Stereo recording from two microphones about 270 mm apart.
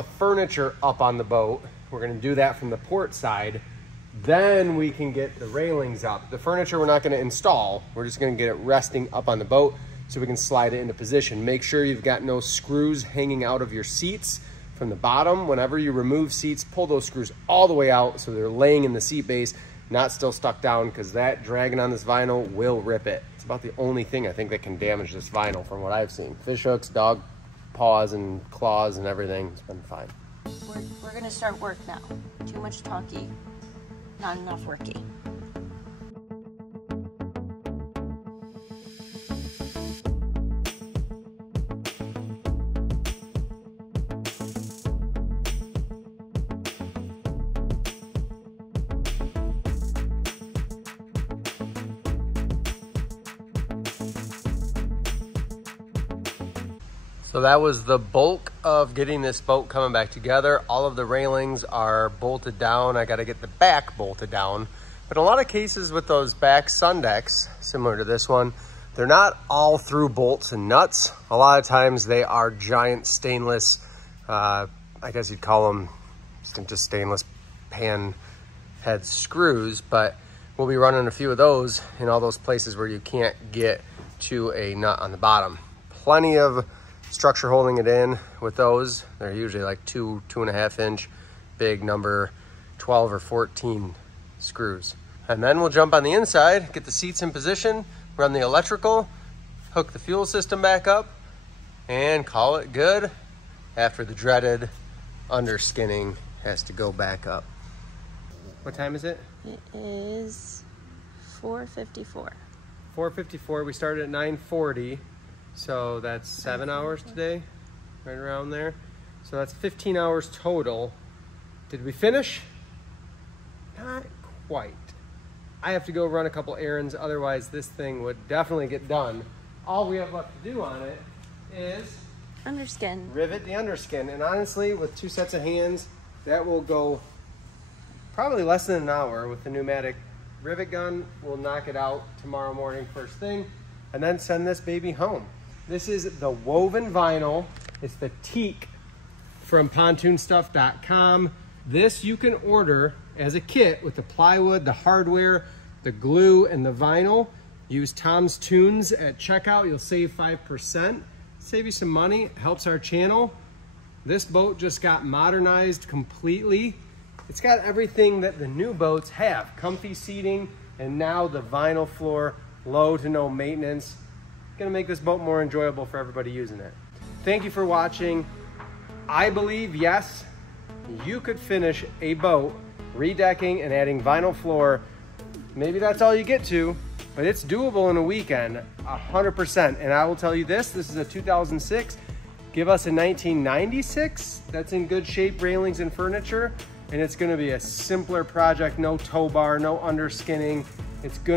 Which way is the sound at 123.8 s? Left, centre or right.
Centre.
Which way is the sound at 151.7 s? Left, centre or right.
Left.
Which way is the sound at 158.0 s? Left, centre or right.
Left.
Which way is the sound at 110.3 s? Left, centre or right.
Right.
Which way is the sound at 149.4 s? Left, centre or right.
Left.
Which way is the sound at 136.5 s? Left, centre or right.
Left.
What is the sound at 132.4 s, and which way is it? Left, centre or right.
Speech, centre.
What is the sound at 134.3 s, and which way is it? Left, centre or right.
Speech, centre.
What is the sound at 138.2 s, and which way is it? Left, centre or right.
Speech, centre.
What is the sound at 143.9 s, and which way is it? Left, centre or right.
Speech, centre.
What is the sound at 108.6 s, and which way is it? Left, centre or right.
Speech, centre.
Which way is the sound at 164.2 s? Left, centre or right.
Left.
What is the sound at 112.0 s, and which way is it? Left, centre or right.
Speech, centre.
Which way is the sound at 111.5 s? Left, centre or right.
Centre.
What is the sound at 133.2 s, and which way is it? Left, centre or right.
Speech, centre.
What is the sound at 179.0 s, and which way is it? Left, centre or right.
Speech, centre.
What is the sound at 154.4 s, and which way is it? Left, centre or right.
Speech, left.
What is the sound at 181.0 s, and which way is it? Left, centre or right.
Speech, centre.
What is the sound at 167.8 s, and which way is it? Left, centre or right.
A man's voice, centre.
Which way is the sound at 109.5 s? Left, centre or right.
Centre.